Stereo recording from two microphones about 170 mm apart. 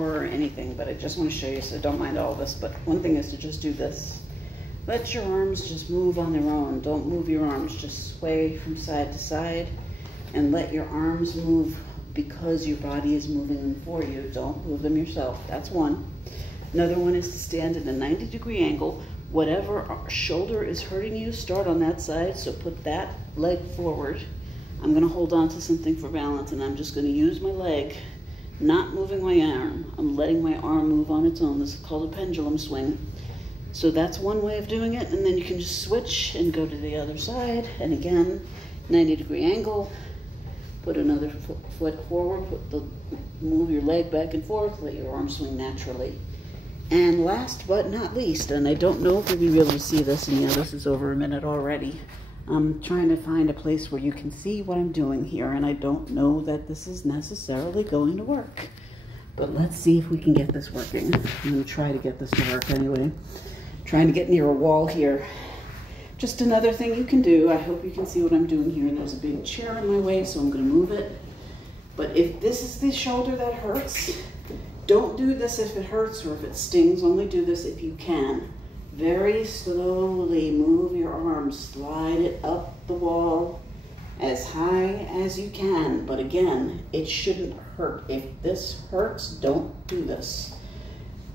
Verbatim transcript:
or anything, but I just want to show you, so don't mind all this. But one thing is to just do this. Let your arms just move on their own. Don't move your arms, just sway from side to side and let your arms move because your body is moving them for you. Don't move them yourself. That's one. Another one is to stand at a ninety degree angle. Whatever shoulder is hurting you, start on that side, so put that leg forward. I'm gonna hold on to something for balance, and I'm just gonna use my leg, not moving my arm. I'm letting my arm move on its own. This is called a pendulum swing. So that's one way of doing it, and then you can just switch and go to the other side, and again, ninety degree angle, put another foot forward, put the, move your leg back and forth, let your arm swing naturally. And last but not least, and I don't know if you'll be able to see this, and yeah, this is over a minute already. I'm trying to find a place where you can see what I'm doing here, and I don't know that this is necessarily going to work. But let's see if we can get this working. I'm gonna try to get this to work anyway. Trying to get near a wall here. Just another thing you can do, I hope you can see what I'm doing here, and there's a big chair in my way, so I'm gonna move it. But if this is the shoulder that hurts, don't do this if it hurts or if it stings, only do this if you can. Very slowly move your arms, slide it up the wall as high as you can. But again, it shouldn't hurt. If this hurts, don't do this.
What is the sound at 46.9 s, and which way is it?
A woman's voice, 5° left (ahead or behind).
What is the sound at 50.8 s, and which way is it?
A woman's voice, centre (ahead or behind).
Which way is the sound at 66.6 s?
Centre (ahead or behind).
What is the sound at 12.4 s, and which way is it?
Speech, 10° left (ahead or behind).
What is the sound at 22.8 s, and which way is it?
Speech, 10° left (ahead or behind).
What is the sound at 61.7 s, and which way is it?
Speech, 20° left (ahead or behind).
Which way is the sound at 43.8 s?
5° right (ahead or behind).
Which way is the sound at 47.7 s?
20° left (ahead or behind).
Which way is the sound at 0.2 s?
15° left (ahead or behind).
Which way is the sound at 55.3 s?
20° left (ahead or behind).